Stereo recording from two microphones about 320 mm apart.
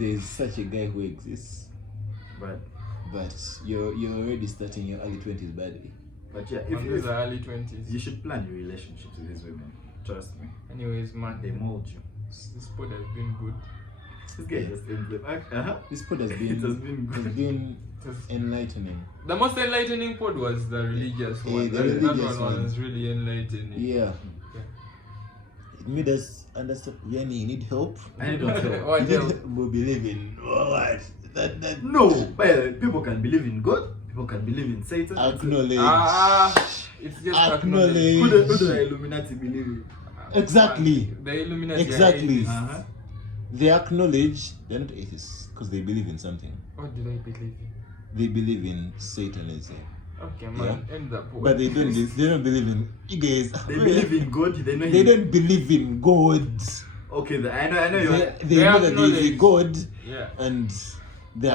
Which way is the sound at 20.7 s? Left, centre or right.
Centre.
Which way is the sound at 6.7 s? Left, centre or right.
Centre.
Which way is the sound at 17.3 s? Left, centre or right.
Right.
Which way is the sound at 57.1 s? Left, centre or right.
Centre.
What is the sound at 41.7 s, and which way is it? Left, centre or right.
A man's voice, right.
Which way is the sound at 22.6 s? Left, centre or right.
Centre.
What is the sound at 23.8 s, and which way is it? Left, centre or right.
A man's voice, right.